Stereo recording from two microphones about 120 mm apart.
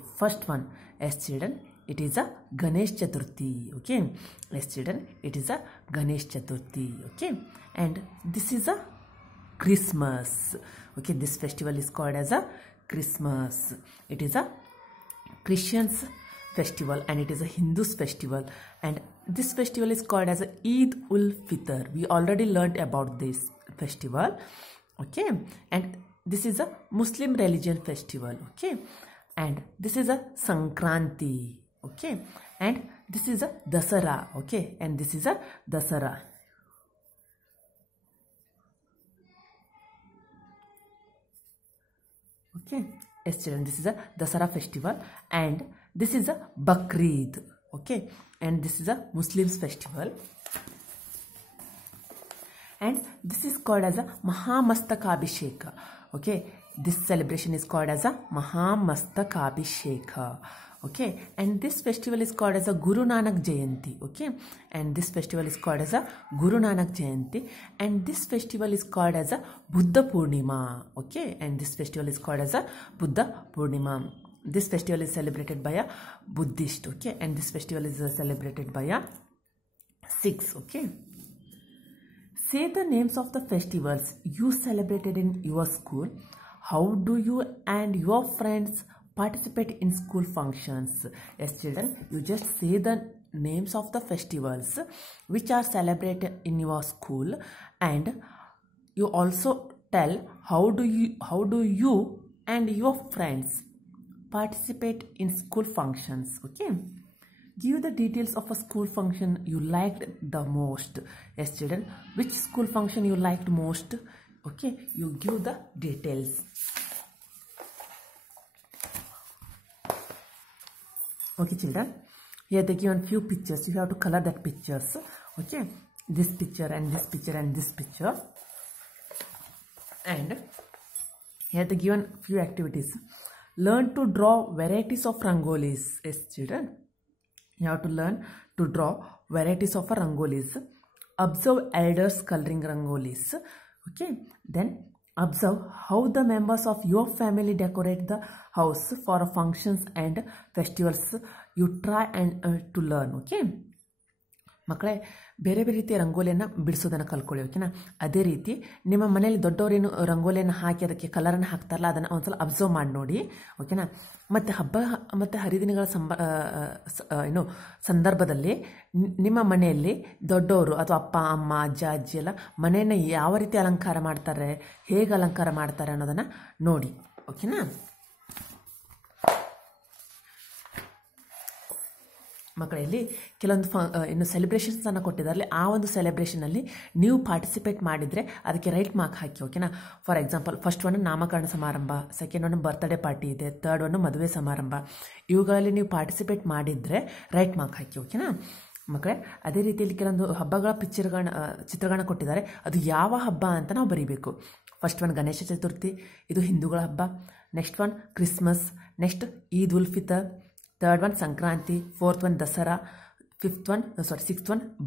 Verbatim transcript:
First one, as children, it is a Ganesh Chaturthi. Okay, as children, it is a Ganesh Chaturthi. Okay, and this is a Christmas. Okay, this festival is called as a Christmas. It is a Christians festival and it is a Hindus festival, and this festival is called as a Eid ul Fitr. We already learned about this festival. Okay, and this is a Muslim religion festival. Okay, and this is a Sankranti. Okay, and this is a Dasara. Okay, and this is a Dasara. Okay, yes children, this is a Dasara festival, and this is a Bakrid. Okay, and this is a Muslims festival, and this is called as a Mahamastakabhisheka. Okay, this celebration is called as a Mahamastakabhisheka. Okay, and this festival is called as a Guru Nanak Jayanti. Okay, and this festival is called as a Guru Nanak Jayanti, and this festival is called as a Buddha Purnima. Okay, and this festival is called as a Buddha Purnima. This festival is celebrated by a Buddhist. Okay, and this festival is uh, celebrated by a Sikhs. Okay, say the names of the festivals you celebrated in your school. How do you and your friends participate in school functions? Yes children, you just say the names of the festivals which are celebrated in your school, and you also tell how do you how do you and your friends participate in school functions. Okay, give the details of a school function you liked the most. Yes children, which school function you liked most? Okay, you give the details. Okay children, here they given few pictures. You have to color that pictures. Okay, this picture and this picture and this picture, and here they given few activities. Learn to draw varieties of rangolis. Yes children, you have to learn to draw varieties of rangolis. Observe elders coloring rangolis. Okay, then observe how the members of your family decorate the house for functions and festivals. You try and uh, to learn. Okay, ಮಕ್ಕಳೇ ಬೇರೆ ಬೇರೆ ರೀತಿಯ ರಂಗೋಲಿಯನ್ನು ಬಿಡಿಸೋದನ್ನು ಕಲ್ಕೊಳ್ಳಿ. ಓಕೆನಾ, ಅದೇ ರೀತಿ ನಿಮ್ಮ ಮನೆಯಲ್ಲಿ ದೊಡ್ಡವರೇನು ರಂಗೋಲಿಯನ್ನು ಹಾಕಿ ಅದಕ್ಕೆ ಕಲರನ್ನು ಹಾಕ್ತಾರಲ್ಲ, ಅದನ್ನು ಒಂದ್ಸಲ ಅಬ್ಸರ್ವ್ ಮಾಡಿ ನೋಡಿ. ಓಕೆನಾ, ಮತ್ತು ಹಬ್ಬ ಮತ್ತು ಹರಿದಿನಗಳ ಸಂಬ ಏನು ಸಂದರ್ಭದಲ್ಲಿ ನಿಮ್ಮ ಮನೆಯಲ್ಲಿ ದೊಡ್ಡವರು ಅಥವಾ ಅಪ್ಪ ಅಮ್ಮ ಅಜ್ಜ ಅಜ್ಜಿ ಎಲ್ಲ ಮನೆಯನ್ನು ಯಾವ ರೀತಿ ಅಲಂಕಾರ ಮಾಡ್ತಾರೆ, ಹೇಗೆ ಅಲಂಕಾರ ಮಾಡ್ತಾರೆ ಅನ್ನೋದನ್ನು ನೋಡಿ. ಓಕೆನಾ ಮಕ್ಕಳಲ್ಲಿ ಕೆಲವೊಂದು ಫ ಇನ್ನು ಸೆಲೆಬ್ರೇಷನ್ಸನ್ನು ಕೊಟ್ಟಿದ್ದಾರಲ್ಲ, ಆ ಒಂದು ಸೆಲೆಬ್ರೇಷನಲ್ಲಿ ನೀವು ಪಾರ್ಟಿಸಿಪೇಟ್ ಮಾಡಿದರೆ ಅದಕ್ಕೆ ರೈಟ್ ಮಾರ್ಕ್ ಹಾಕಿ. ಓಕೆನಾ, ಫಾರ್ ಎಕ್ಸಾಂಪಲ್ ಫಸ್ಟ್ ಒನ್ ನಾಮಕರಣ ಸಮಾರಂಭ, ಸೆಕೆಂಡ್ ಒನ್ ಬರ್ತ್ಡೇ ಪಾರ್ಟಿ ಇದೆ, ಥರ್ಡ್ ಒನ್ ಮದುವೆ ಸಮಾರಂಭ. ಇವುಗಳಲ್ಲಿ ನೀವು ಪಾರ್ಟಿಸಿಪೇಟ್ ಮಾಡಿದರೆ ರೈಟ್ ಮಾರ್ಕ್ ಹಾಕಿ. ಓಕೆನಾ ಮಕ್ಕಳೇ, ಅದೇ ರೀತಿಯಲ್ಲಿ ಕೆಲವೊಂದು ಹಬ್ಬಗಳ ಪಿಕ್ಚರ್ಗಳನ್ನ ಚಿತ್ರಗಳನ್ನ ಕೊಟ್ಟಿದ್ದಾರೆ, ಅದು ಯಾವ ಹಬ್ಬ ಅಂತ ನಾವು ಬರೀಬೇಕು. ಫಸ್ಟ್ ಒನ್ ಗಣೇಶ ಚತುರ್ಥಿ, ಇದು ಹಿಂದೂಗಳ ಹಬ್ಬ. Next one Christmas, next Eid ul Fitr, third one Sankranti, fourth one Dasara, fifth one, no, sorry, sixth one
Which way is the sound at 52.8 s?
15° right (ahead or behind).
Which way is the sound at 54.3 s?
5° right (ahead or behind).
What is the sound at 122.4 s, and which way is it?
A woman's voice, 5° right (ahead or behind).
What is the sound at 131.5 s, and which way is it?
A woman's voice, centre (ahead or behind).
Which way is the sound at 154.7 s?
10° right (ahead or behind).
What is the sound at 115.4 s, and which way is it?
A woman's voice, centre (ahead or behind).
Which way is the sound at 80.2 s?
5° left (ahead or behind).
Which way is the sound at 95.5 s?
Centre (ahead or behind).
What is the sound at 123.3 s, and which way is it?
A woman's voice, 25° right (ahead or behind).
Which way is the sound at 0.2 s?
15° right (ahead or behind).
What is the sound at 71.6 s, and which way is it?
A woman's voice, centre (ahead or behind).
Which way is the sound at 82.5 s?
20° right (ahead or behind).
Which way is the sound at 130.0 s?
Centre (ahead or behind).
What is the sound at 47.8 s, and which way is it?
Speech, centre (ahead or behind).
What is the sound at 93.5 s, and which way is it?
A woman's voice, centre (ahead or behind).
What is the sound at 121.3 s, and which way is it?
Speech, 20° right (ahead or behind).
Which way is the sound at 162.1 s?
15° right (ahead or behind).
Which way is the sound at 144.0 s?
25° right (ahead or behind).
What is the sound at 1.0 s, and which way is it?
A woman's voice, centre (ahead or behind).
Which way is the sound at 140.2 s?
15° right (ahead or behind).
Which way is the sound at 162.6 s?
Centre (ahead or behind).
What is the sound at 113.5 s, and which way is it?
A woman's voice, centre (ahead or behind).